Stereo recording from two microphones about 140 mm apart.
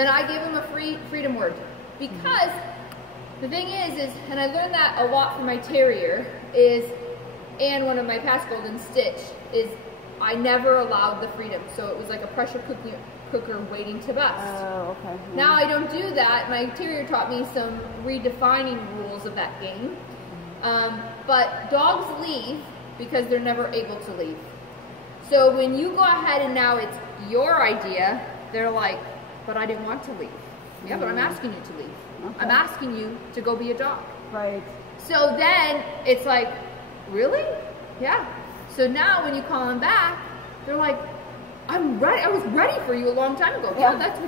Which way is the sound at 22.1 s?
90° left.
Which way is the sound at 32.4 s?
90° left.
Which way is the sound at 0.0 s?
85° left.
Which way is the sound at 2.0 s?
90° left.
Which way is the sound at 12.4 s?
90° left.